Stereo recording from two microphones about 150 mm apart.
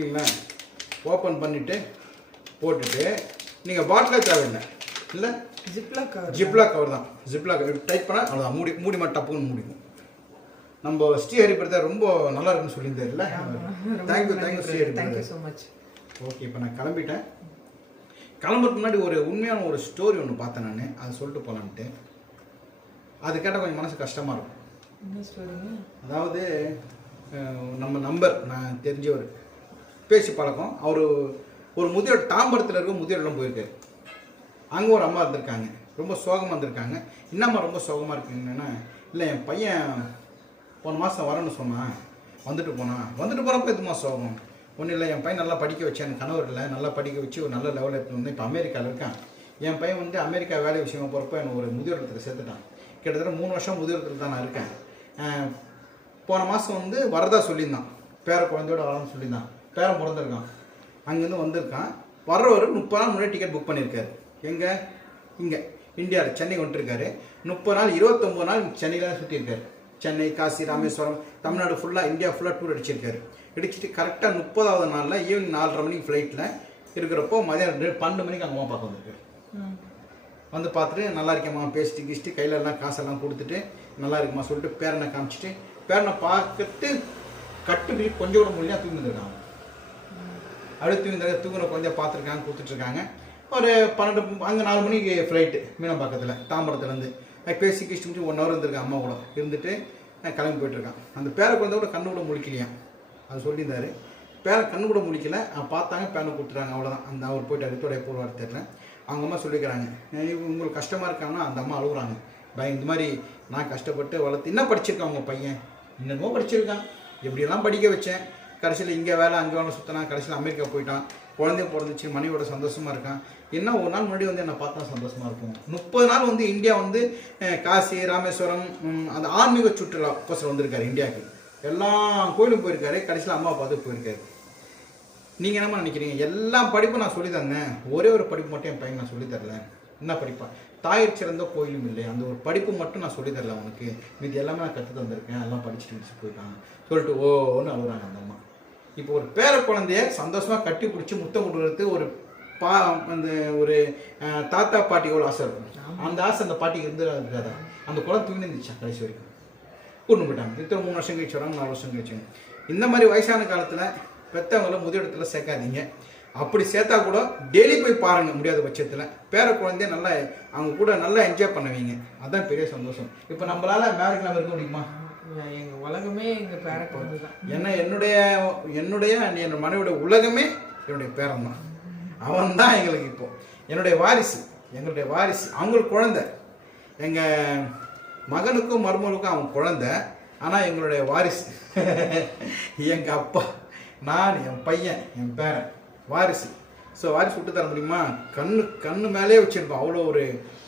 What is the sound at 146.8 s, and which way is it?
Speech, 5° left (ahead or behind).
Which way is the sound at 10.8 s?
5° left (ahead or behind).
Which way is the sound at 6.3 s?
5° left (ahead or behind).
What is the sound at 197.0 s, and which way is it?
A man's voice, 15° left (ahead or behind).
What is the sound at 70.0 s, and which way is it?
A man's voice, 15° left (ahead or behind).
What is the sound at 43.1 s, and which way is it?
A man's voice, 5° left (ahead or behind).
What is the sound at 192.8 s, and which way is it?
A man's voice, 15° left (ahead or behind).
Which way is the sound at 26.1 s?
20° left (ahead or behind).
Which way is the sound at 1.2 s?
10° left (ahead or behind).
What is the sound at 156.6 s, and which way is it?
Speech, 5° left (ahead or behind).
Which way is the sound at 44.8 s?
5° left (ahead or behind).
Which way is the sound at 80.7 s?
10° left (ahead or behind).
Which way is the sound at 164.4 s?
5° left (ahead or behind).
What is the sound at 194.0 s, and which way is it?
A man's voice, 5° left (ahead or behind).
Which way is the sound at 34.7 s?
10° left (ahead or behind).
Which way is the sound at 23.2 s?
5° left (ahead or behind).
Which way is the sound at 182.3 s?
15° left (ahead or behind).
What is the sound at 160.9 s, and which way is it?
A man's voice, 10° left (ahead or behind).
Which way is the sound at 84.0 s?
15° left (ahead or behind).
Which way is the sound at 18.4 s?
5° left (ahead or behind).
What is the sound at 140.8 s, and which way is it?
A man's voice, 5° left (ahead or behind).